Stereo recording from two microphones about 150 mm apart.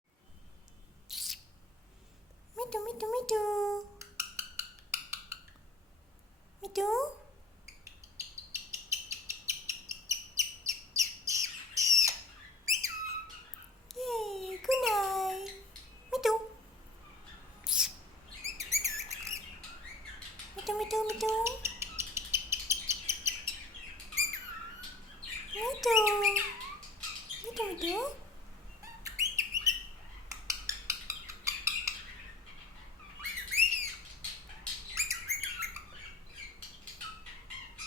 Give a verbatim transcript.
Mithu Mithu Mithu Mithu Yay, good night. Mitu. Mitu, mitu, mitu. Mitu. Mitu, mitu.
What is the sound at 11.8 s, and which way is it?
Squawk, 20° right (ahead or behind).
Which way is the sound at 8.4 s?
20° right (ahead or behind).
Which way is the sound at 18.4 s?
20° right (ahead or behind).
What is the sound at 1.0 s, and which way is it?
Bird, centre (ahead or behind).